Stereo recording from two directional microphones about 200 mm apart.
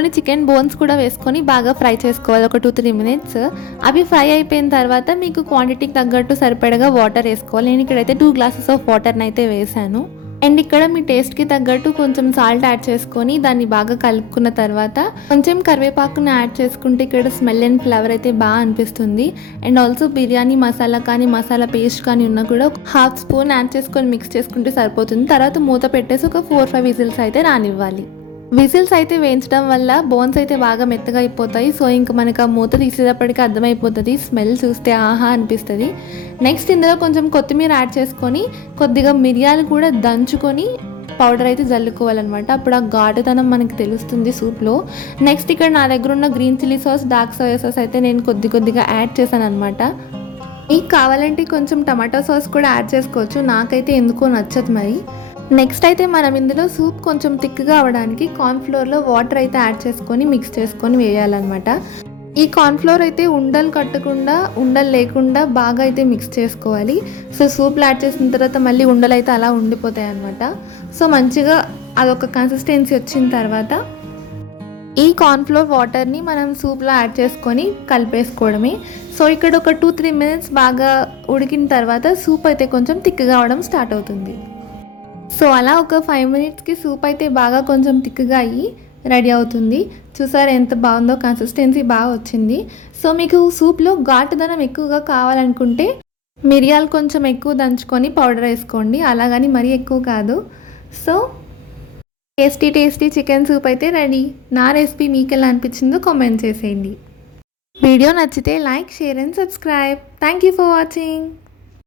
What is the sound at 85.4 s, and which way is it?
A woman's voice, 50° left (ahead or behind).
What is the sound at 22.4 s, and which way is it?
A woman's voice, 55° left (ahead or behind).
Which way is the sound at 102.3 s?
45° left (ahead or behind).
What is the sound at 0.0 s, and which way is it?
A woman's voice, 55° left (ahead or behind).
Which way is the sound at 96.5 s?
45° left (ahead or behind).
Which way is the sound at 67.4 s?
40° left (ahead or behind).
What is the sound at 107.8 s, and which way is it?
A woman's voice, 55° left (ahead or behind).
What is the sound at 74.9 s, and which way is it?
A woman's voice, 50° left (ahead or behind).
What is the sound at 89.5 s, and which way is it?
A woman's voice, 35° left (ahead or behind).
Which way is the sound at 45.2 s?
45° left (ahead or behind).